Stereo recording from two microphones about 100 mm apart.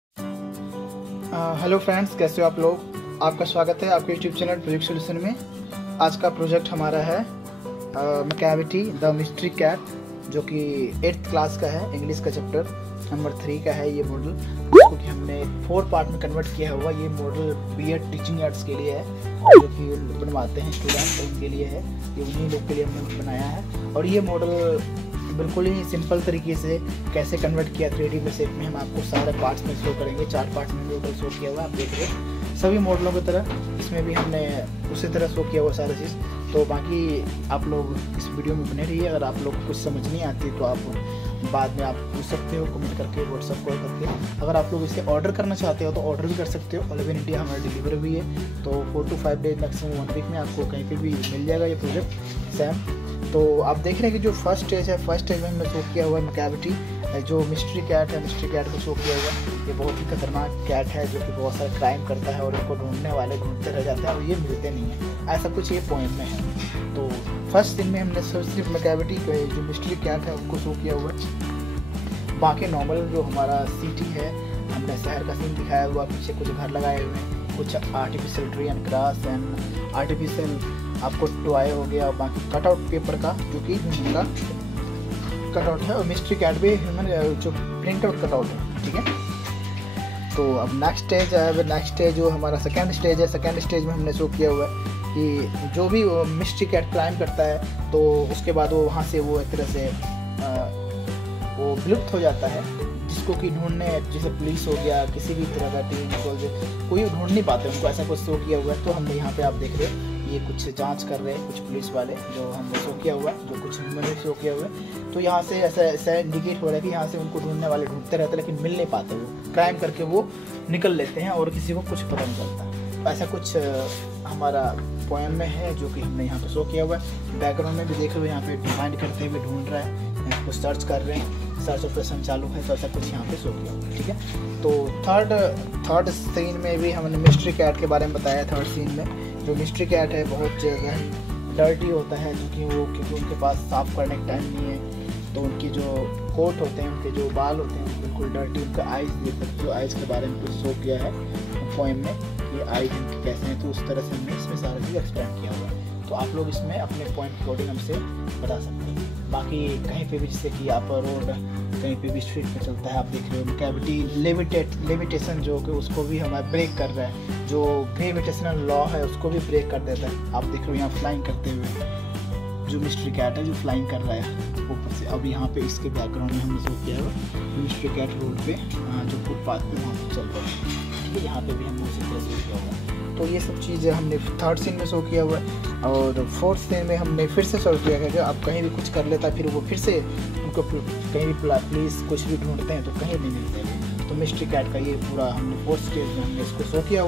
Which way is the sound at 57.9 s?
Centre (ahead or behind).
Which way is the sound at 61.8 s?
15° right (ahead or behind).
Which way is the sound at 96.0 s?
Centre (ahead or behind).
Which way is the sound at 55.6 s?
5° right (ahead or behind).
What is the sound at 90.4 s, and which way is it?
Speech, 10° right (ahead or behind).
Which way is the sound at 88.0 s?
5° right (ahead or behind).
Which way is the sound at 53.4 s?
20° right (ahead or behind).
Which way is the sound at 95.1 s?
15° right (ahead or behind).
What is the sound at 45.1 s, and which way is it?
Speech, 5° right (ahead or behind).